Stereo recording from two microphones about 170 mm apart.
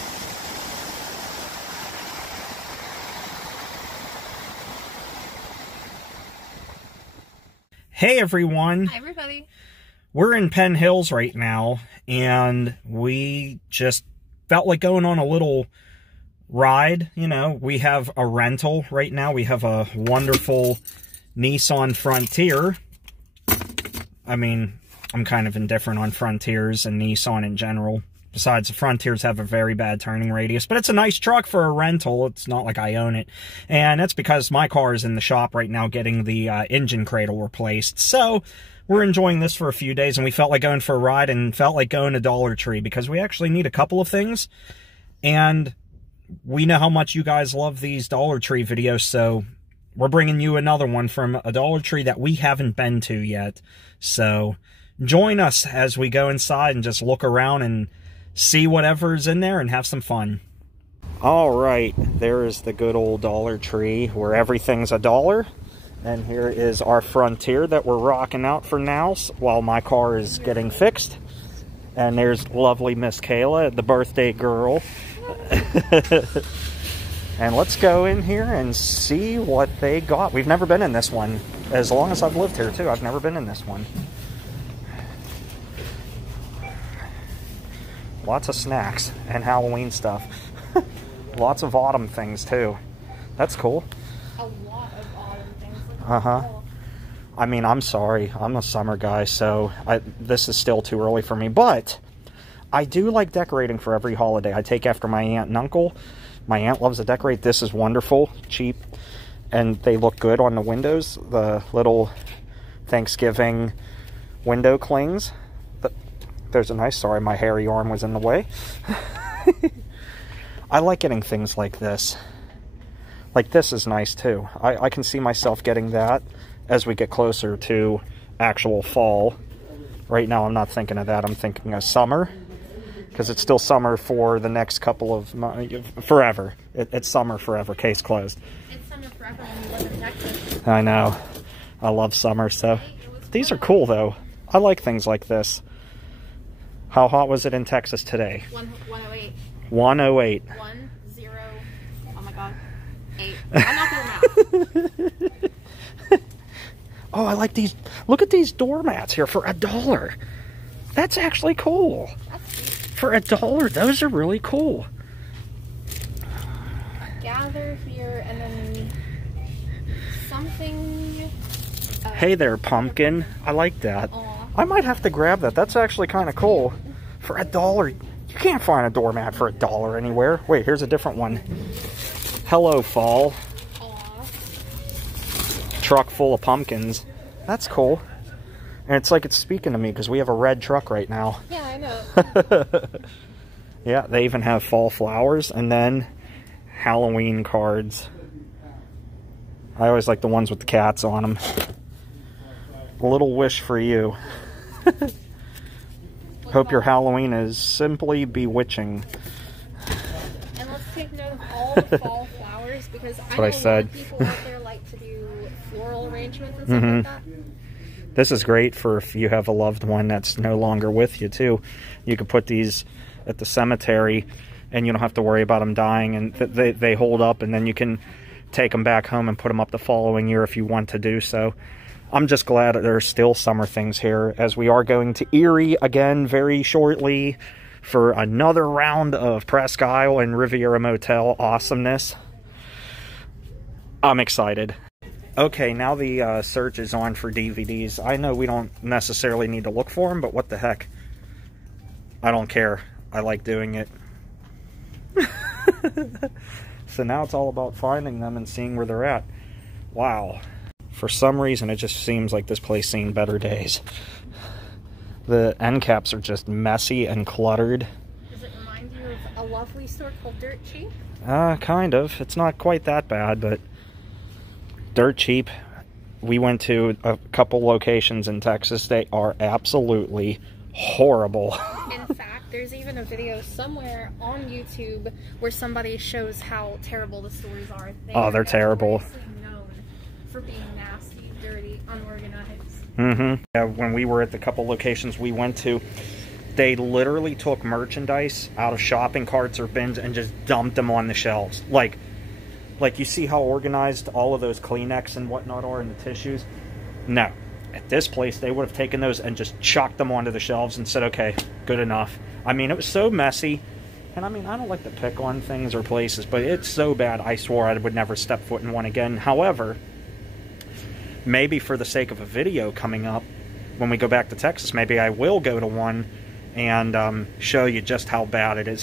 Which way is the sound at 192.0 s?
5° left (ahead or behind).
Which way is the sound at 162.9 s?
5° left (ahead or behind).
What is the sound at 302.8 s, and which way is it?
Speech, 10° right (ahead or behind).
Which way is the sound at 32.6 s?
5° left (ahead or behind).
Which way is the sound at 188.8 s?
10° left (ahead or behind).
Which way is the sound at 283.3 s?
85° left.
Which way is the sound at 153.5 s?
5° left (ahead or behind).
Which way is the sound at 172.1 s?
5° left (ahead or behind).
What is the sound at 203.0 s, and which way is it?
Speech, centre (ahead or behind).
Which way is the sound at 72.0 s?
20° right (ahead or behind).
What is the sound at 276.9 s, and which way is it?
Speech, 10° left (ahead or behind).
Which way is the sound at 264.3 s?
15° left (ahead or behind).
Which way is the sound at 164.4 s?
10° left (ahead or behind).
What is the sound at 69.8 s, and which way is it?
Speech, 15° left (ahead or behind).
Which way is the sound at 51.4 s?
10° left (ahead or behind).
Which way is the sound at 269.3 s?
75° right (ahead or behind).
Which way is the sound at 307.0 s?
5° right (ahead or behind).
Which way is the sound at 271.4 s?
5° left (ahead or behind).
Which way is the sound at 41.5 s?
5° left (ahead or behind).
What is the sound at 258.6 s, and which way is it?
Speech, 5° left (ahead or behind).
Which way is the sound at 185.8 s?
10° right (ahead or behind).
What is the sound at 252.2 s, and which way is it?
Speech, centre (ahead or behind).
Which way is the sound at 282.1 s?
65° left (ahead or behind).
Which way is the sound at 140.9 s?
10° left (ahead or behind).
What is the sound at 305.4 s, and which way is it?
Speech, 15° right (ahead or behind).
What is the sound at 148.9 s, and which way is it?
A woman's voice, 15° right (ahead or behind).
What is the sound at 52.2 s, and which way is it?
Speech, 90° left.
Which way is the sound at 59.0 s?
5° left (ahead or behind).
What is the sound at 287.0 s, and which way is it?
Speech, 50° left (ahead or behind).